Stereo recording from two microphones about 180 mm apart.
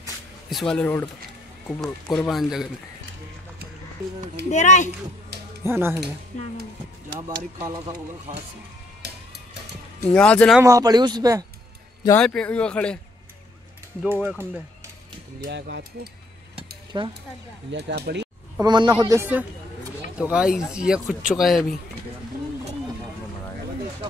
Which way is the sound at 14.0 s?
5° right (ahead or behind).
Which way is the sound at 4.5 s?
40° left (ahead or behind).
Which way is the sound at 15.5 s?
75° right (ahead or behind).